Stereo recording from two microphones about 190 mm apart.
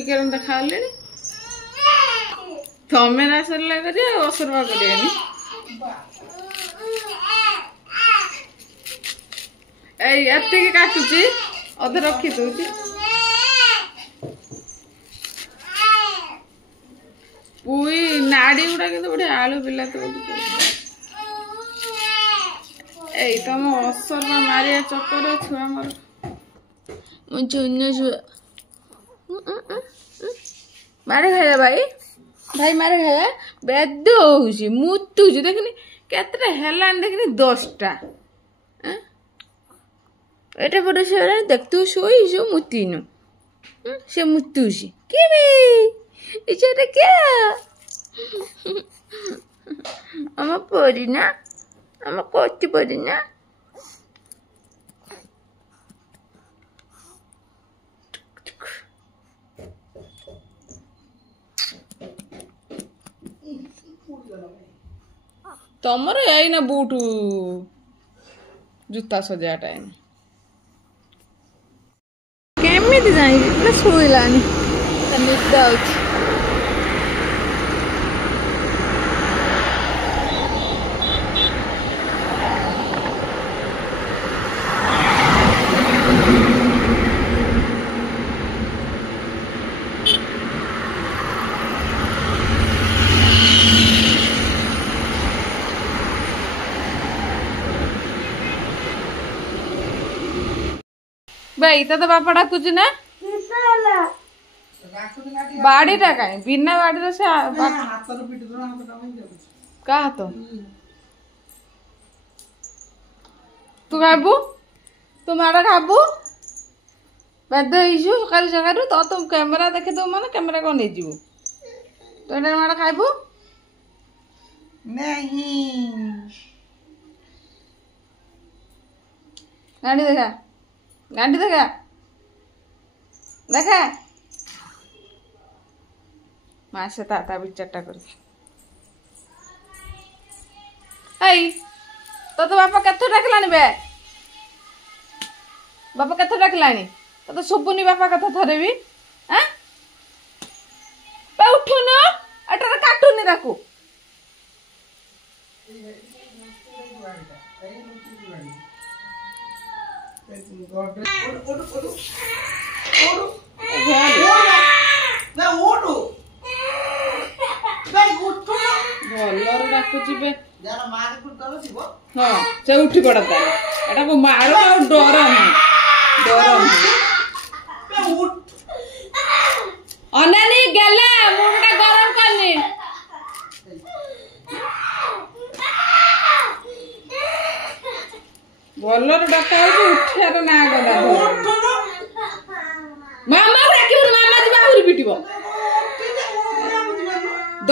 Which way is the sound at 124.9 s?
5° right (ahead or behind).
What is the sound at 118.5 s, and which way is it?
A woman's voice, 20° right (ahead or behind).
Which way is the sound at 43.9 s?
20° right (ahead or behind).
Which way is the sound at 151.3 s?
10° right (ahead or behind).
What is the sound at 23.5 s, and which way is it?
A woman's voice, 10° right (ahead or behind).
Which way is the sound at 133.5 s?
20° right (ahead or behind).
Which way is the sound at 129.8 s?
20° right (ahead or behind).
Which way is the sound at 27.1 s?
25° right (ahead or behind).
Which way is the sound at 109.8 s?
5° right (ahead or behind).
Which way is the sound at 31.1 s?
15° right (ahead or behind).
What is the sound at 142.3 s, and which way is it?
A woman's voice, centre (ahead or behind).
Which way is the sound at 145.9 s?
5° right (ahead or behind).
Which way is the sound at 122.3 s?
20° right (ahead or behind).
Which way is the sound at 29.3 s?
15° right (ahead or behind).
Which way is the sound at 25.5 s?
10° right (ahead or behind).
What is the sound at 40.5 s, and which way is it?
A woman's voice, 10° right (ahead or behind).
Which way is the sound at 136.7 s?
5° right (ahead or behind).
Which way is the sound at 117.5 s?
10° right (ahead or behind).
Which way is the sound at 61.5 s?
15° right (ahead or behind).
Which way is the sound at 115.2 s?
20° right (ahead or behind).